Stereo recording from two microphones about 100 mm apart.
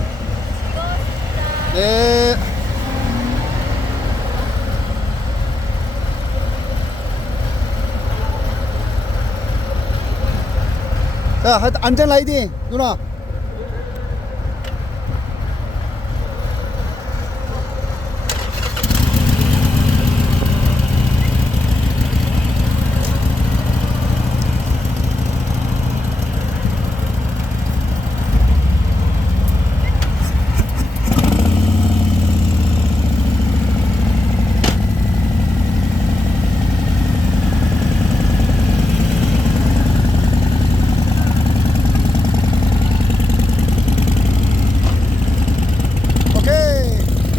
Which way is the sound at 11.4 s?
30° right (ahead or behind).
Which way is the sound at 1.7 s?
25° right (ahead or behind).